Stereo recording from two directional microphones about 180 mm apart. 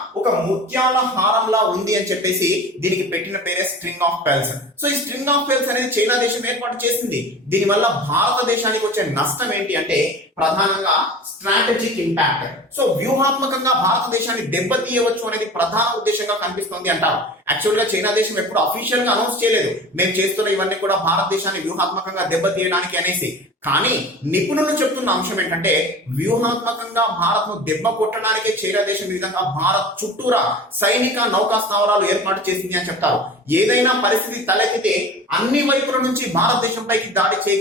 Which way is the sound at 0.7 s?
15° right (ahead or behind).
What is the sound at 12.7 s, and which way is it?
Speech, 15° right (ahead or behind).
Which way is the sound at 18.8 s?
10° right (ahead or behind).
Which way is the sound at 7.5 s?
10° right (ahead or behind).